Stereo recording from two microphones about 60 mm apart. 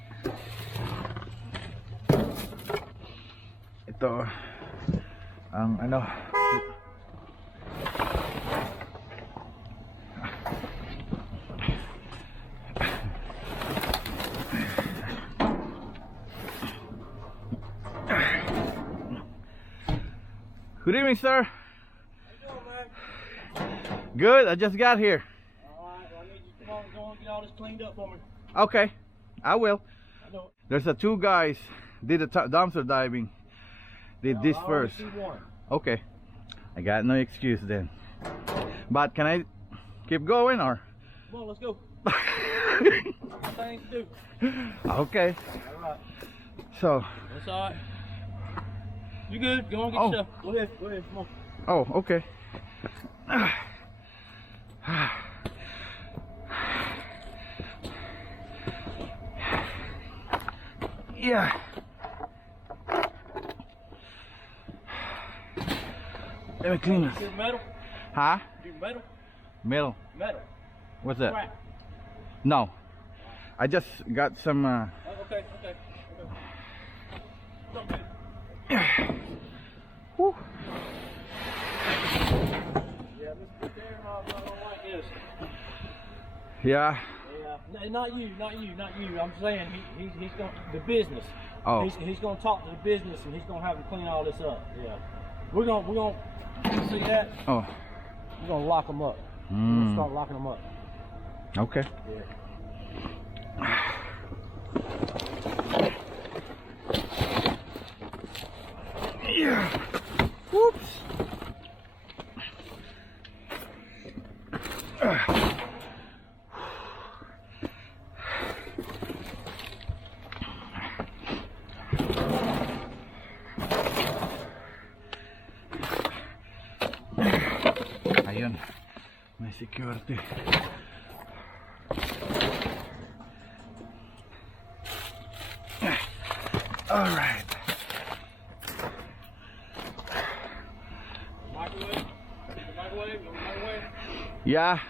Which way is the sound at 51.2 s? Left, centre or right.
Left.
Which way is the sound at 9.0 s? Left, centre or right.
Left.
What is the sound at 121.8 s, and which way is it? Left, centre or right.
Pigeon, left.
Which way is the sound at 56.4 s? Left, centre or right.
Left.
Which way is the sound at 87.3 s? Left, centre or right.
Right.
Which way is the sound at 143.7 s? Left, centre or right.
Left.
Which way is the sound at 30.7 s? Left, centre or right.
Left.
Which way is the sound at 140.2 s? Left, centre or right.
Left.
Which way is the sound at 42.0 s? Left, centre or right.
Left.